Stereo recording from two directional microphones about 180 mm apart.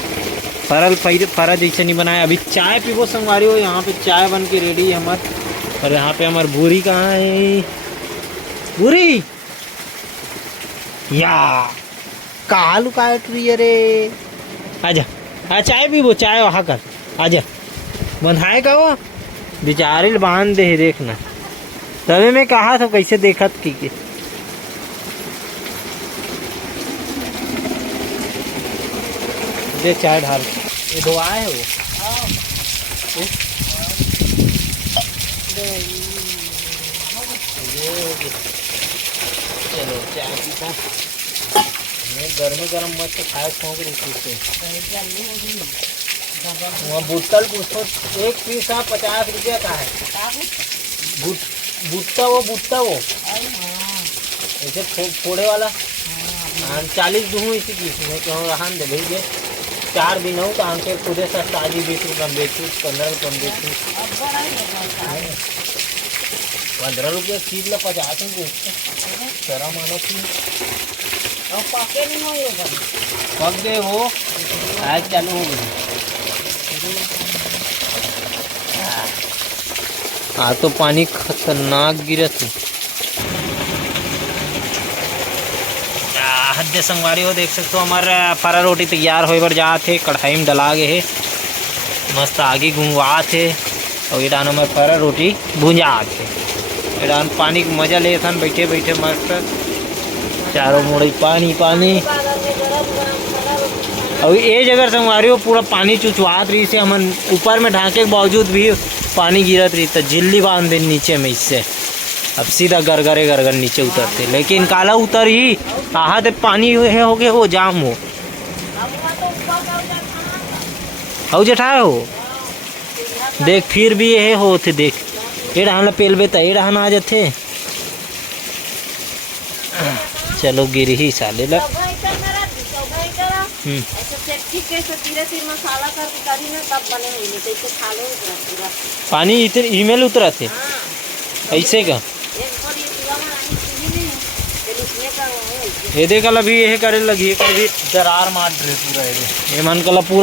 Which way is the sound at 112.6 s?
15° left (ahead or behind).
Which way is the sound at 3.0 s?
25° left (ahead or behind).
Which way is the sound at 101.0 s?
35° right (ahead or behind).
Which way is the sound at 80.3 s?
15° left (ahead or behind).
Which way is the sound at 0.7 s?
15° left (ahead or behind).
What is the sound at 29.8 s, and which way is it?
Speech, 25° left (ahead or behind).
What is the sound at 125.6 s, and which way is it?
Speech, 15° left (ahead or behind).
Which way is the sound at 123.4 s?
5° left (ahead or behind).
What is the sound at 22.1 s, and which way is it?
Speech, 10° left (ahead or behind).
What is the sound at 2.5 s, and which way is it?
Speech, 45° left (ahead or behind).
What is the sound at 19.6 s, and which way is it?
Speech, 25° left (ahead or behind).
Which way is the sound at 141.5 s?
5° right (ahead or behind).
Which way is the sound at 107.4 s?
10° left (ahead or behind).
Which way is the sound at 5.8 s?
35° left (ahead or behind).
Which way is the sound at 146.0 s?
Centre (ahead or behind).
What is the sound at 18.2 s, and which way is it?
Speech, 55° left (ahead or behind).